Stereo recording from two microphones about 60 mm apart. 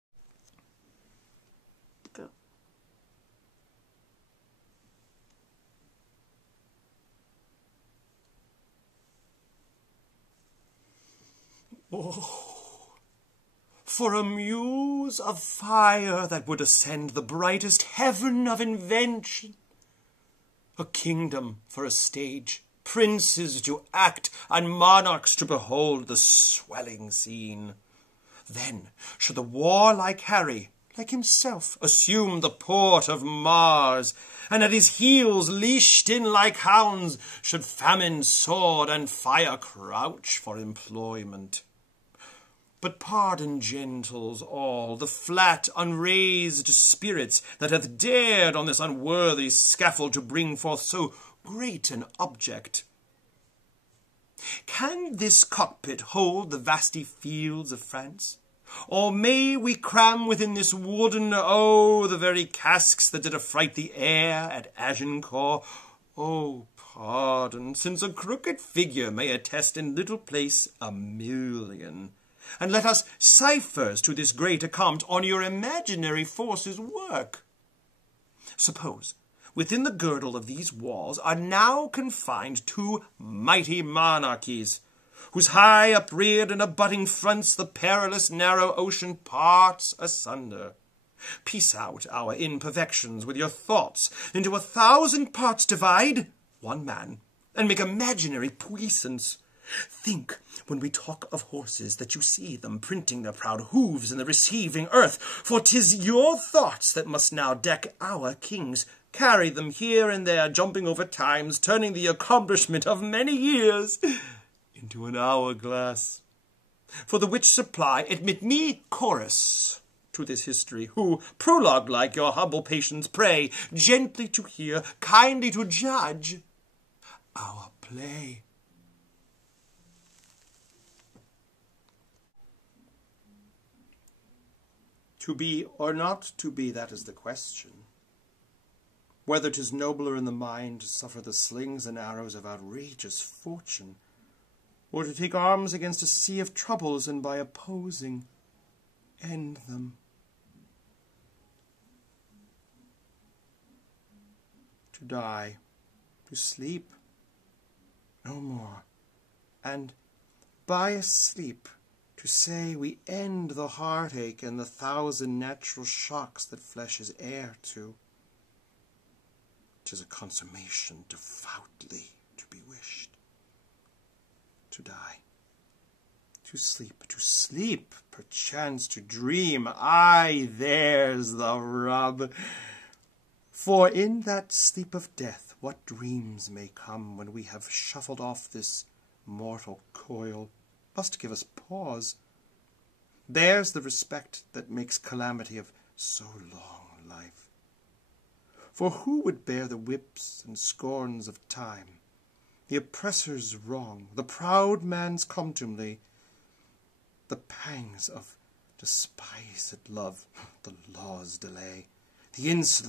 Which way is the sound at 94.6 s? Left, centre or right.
Left.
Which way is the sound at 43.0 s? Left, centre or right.
Left.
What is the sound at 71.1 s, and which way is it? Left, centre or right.
A man's voice, left.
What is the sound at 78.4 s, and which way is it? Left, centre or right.
Speech, left.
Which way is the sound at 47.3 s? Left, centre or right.
Left.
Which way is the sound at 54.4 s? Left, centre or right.
Left.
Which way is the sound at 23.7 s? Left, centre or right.
Left.